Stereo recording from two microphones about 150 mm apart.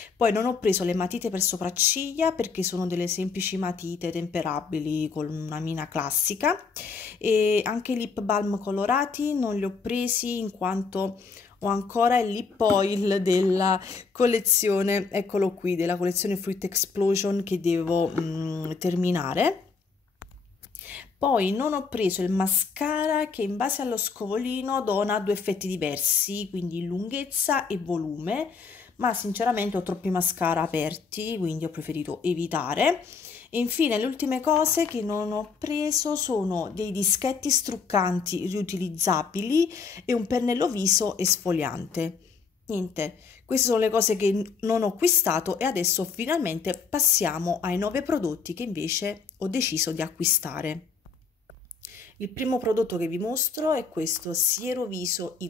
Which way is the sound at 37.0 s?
25° right (ahead or behind).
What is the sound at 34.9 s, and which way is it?
Speech, 25° right (ahead or behind).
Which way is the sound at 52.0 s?
15° right (ahead or behind).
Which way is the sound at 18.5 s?
20° right (ahead or behind).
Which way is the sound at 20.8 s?
10° right (ahead or behind).